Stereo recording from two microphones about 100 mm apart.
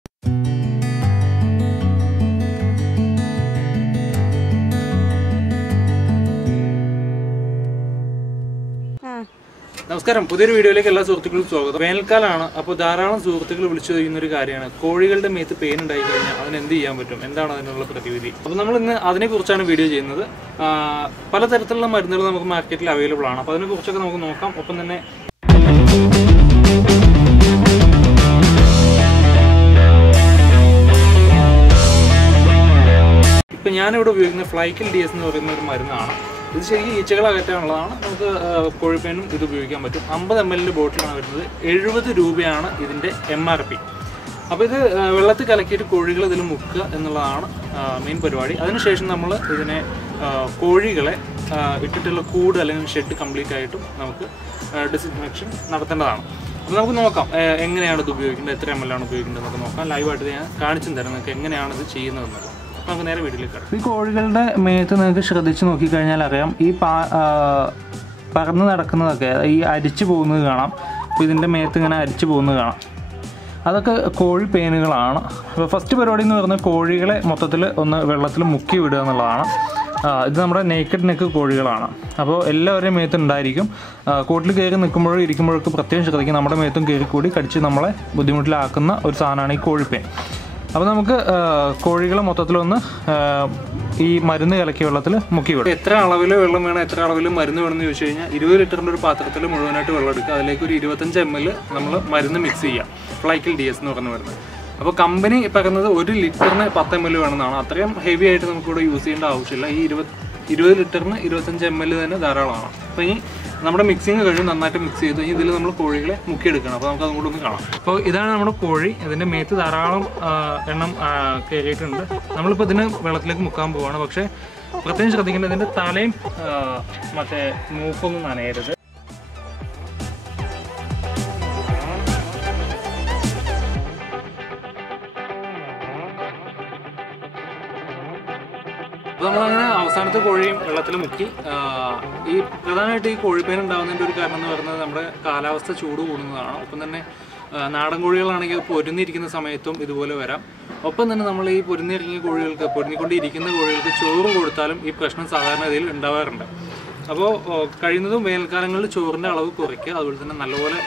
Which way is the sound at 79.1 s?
20° left (ahead or behind).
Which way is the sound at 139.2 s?
5° right (ahead or behind).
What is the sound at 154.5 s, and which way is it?
Speech, centre (ahead or behind).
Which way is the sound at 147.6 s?
Centre (ahead or behind).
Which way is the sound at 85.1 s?
20° left (ahead or behind).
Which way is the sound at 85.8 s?
10° left (ahead or behind).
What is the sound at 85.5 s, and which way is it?
Speech, centre (ahead or behind).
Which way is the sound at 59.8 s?
10° right (ahead or behind).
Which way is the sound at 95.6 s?
Centre (ahead or behind).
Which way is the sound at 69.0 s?
5° left (ahead or behind).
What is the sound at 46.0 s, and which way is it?
Speech, centre (ahead or behind).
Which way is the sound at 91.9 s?
20° left (ahead or behind).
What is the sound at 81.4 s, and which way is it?
Speech, 5° left (ahead or behind).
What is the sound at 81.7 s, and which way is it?
Speech, 20° left (ahead or behind).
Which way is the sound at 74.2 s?
15° left (ahead or behind).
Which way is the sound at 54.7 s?
5° right (ahead or behind).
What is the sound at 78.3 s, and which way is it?
Speech, 30° left (ahead or behind).